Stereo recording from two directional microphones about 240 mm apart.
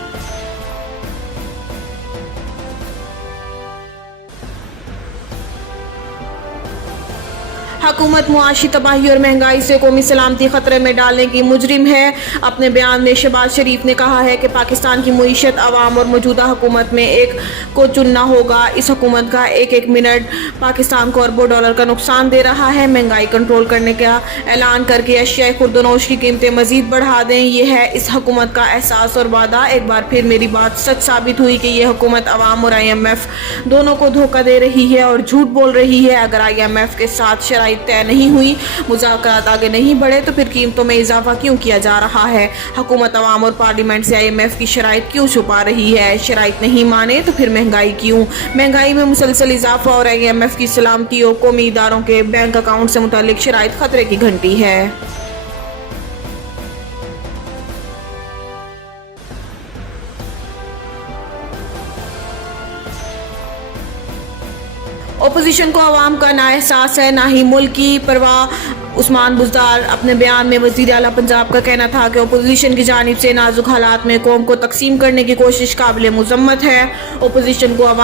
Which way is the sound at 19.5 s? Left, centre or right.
Right.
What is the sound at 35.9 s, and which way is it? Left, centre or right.
A woman's voice, right.